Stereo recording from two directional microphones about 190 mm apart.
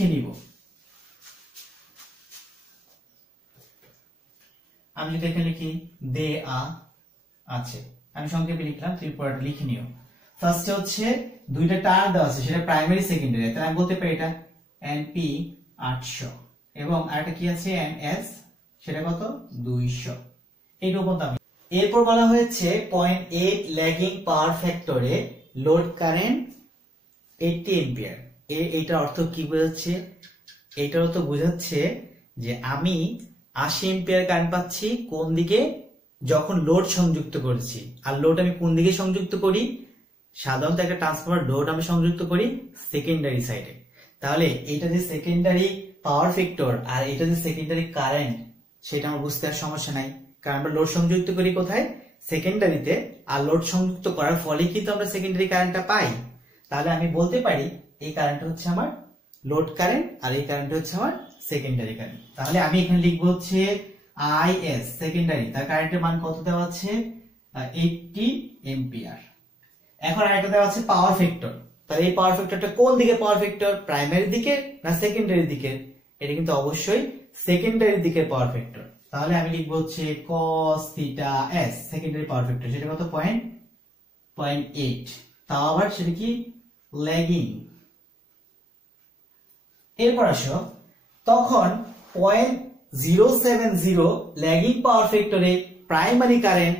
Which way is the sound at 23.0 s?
15° right (ahead or behind).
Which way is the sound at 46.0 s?
10° right (ahead or behind).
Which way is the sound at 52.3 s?
10° right (ahead or behind).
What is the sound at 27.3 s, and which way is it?
Speech, 10° right (ahead or behind).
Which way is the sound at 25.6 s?
20° right (ahead or behind).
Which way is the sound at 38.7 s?
5° right (ahead or behind).